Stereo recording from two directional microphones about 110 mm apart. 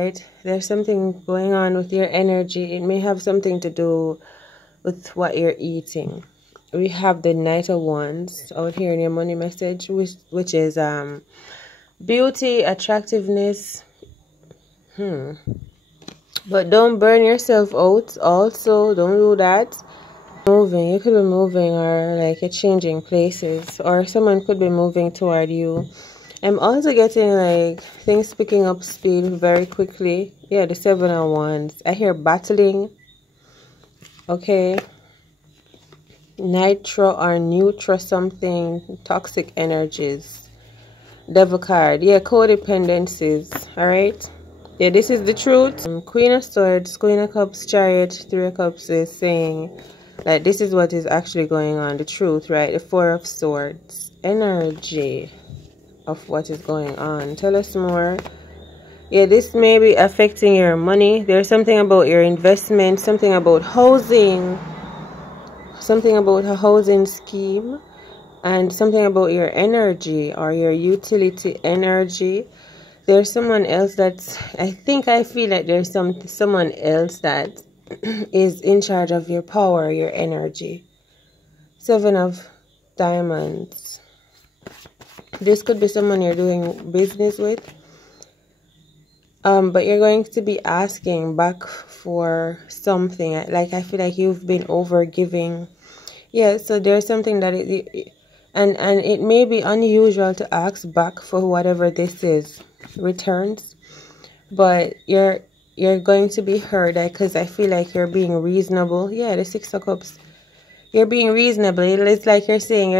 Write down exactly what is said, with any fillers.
Right? There's something going on with your energy. It may have something to do with what you're eating. We have the Knight of Wands out here in your money message, which which is um beauty, attractiveness. Hmm. But don't burn yourself out. Also, don't do that. Moving. You could be moving, or like you're changing places, or someone could be moving toward you. I'm also getting like things picking up speed very quickly. Yeah, the Seven of Wands. I hear battling. Okay. Nitro or neutral something. Toxic energies. Devil card. Yeah, codependencies. Alright. Yeah, this is the truth. Um, Queen of Swords, Queen of Cups, Chariot, Three of Cups is saying that this is what is actually going on. The truth, right? The Four of Swords. Energy of what is going on. Tell us more. Yeah, this may be affecting your money. There's something about your investment, something about housing, something about a housing scheme, and something about your energy or your utility energy. There's someone else that's, I think I feel like there's some someone else that is in charge of your power, your energy. Seven of Diamonds. This could be someone you're doing business with. Um, but you're going to be asking back for something. Like, I feel like you've been over giving. Yeah, so there's something that it, and, and it may be unusual to ask back for whatever this is. Returns. But you're you're going to be heard, because I feel like you're being reasonable. Yeah, the Six of Cups. You're being reasonable. It's like you're saying you're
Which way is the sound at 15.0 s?
20° left (ahead or behind).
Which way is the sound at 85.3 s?
40° left (ahead or behind).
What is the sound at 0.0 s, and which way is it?
Speech, 30° left (ahead or behind).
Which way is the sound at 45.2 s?
45° left (ahead or behind).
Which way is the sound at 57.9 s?
35° left (ahead or behind).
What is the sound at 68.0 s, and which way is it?
Speech, 40° left (ahead or behind).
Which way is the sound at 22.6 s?
45° left (ahead or behind).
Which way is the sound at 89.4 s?
45° left (ahead or behind).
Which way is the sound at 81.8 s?
35° left (ahead or behind).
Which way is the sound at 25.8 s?
35° left (ahead or behind).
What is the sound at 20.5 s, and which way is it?
Speech, 30° left (ahead or behind).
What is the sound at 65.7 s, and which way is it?
Speech, 40° left (ahead or behind).